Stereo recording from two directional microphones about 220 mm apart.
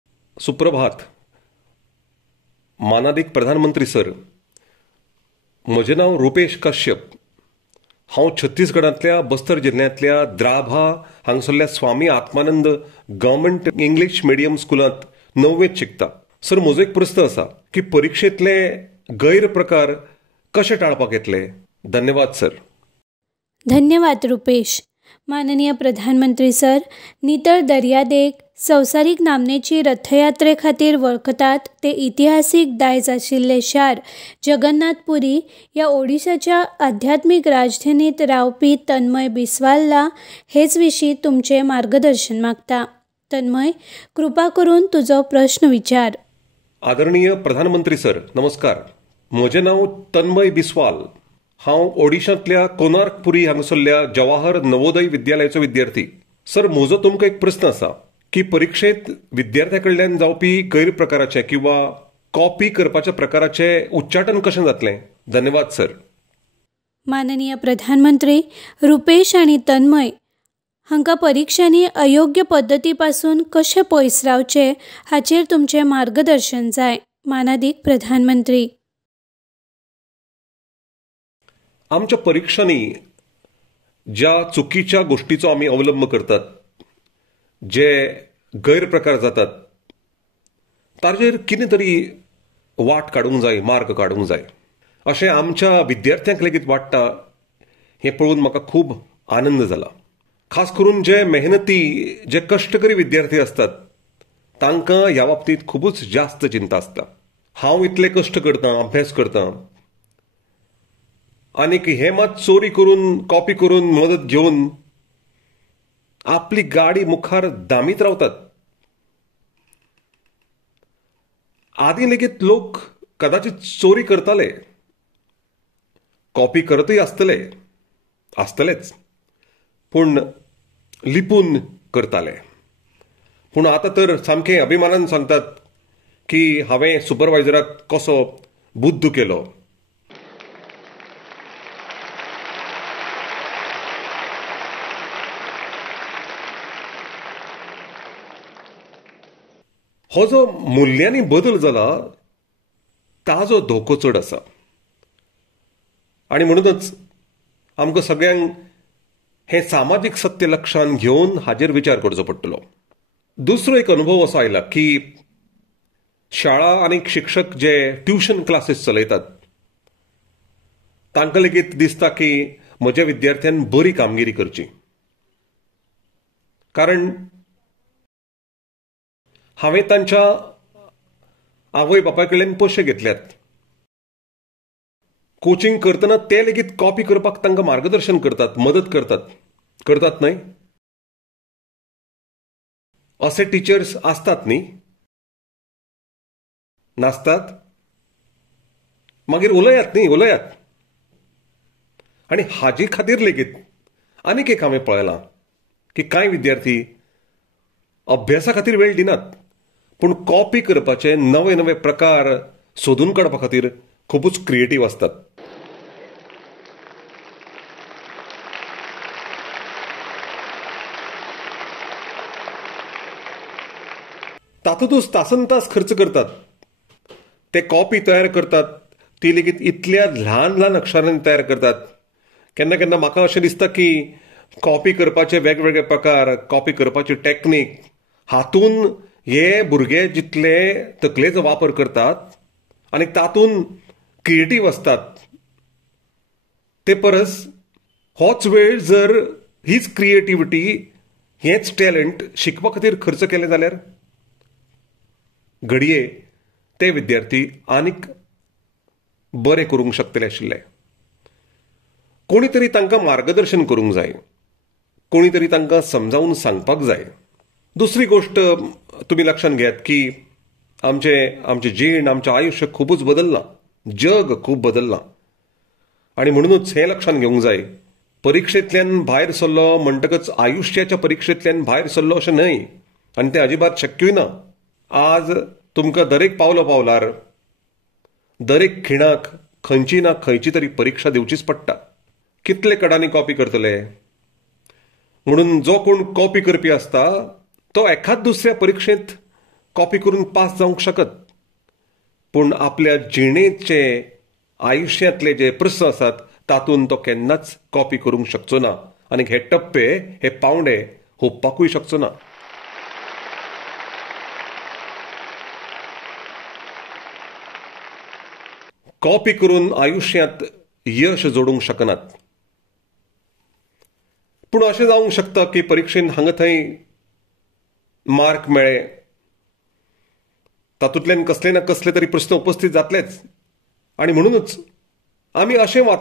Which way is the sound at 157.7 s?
45° left (ahead or behind).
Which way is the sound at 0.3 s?
45° left (ahead or behind).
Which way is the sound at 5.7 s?
45° left (ahead or behind).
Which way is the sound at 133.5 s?
45° left (ahead or behind).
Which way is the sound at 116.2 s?
45° left (ahead or behind).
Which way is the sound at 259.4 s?
45° left (ahead or behind).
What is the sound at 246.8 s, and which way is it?
A man's voice, 45° left (ahead or behind).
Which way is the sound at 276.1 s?
45° left (ahead or behind).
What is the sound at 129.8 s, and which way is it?
Speech, 45° left (ahead or behind).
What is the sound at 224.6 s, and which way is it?
A man's voice, 40° left (ahead or behind).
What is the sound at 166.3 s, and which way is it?
A man's voice, 50° left (ahead or behind).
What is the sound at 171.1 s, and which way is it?
A man's voice, 45° left (ahead or behind).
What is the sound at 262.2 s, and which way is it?
A man's voice, 50° left (ahead or behind).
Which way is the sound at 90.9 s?
45° left (ahead or behind).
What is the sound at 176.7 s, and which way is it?
A man's voice, 45° left (ahead or behind).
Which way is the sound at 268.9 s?
45° left (ahead or behind).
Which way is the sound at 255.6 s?
45° left (ahead or behind).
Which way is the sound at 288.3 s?
45° left (ahead or behind).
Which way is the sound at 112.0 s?
45° left (ahead or behind).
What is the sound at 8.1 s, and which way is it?
A man's voice, 45° left (ahead or behind).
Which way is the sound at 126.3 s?
50° left (ahead or behind).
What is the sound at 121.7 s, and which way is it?
A man's voice, 45° left (ahead or behind).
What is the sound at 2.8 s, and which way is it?
A man's voice, 40° left (ahead or behind).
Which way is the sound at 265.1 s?
45° left (ahead or behind).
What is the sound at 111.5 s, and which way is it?
A man's voice, 45° left (ahead or behind).